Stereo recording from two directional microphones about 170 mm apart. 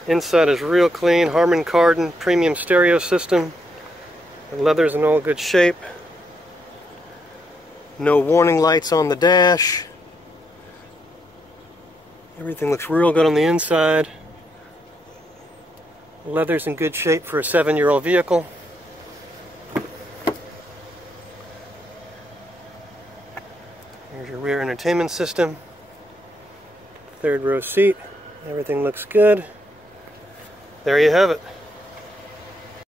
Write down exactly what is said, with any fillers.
Inside is real clean, Harman Kardon premium stereo system. The leather's in all good shape. No warning lights on the dash. Everything looks real good on the inside. Leather's in good shape for a seven-year-old vehicle. Here's your rear entertainment system. Third row seat. Everything looks good. There you have it.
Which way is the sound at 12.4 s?
15° left (ahead or behind).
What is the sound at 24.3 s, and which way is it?
Speech, 5° right (ahead or behind).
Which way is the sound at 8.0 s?
10° left (ahead or behind).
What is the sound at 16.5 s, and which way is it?
Speech, 10° right (ahead or behind).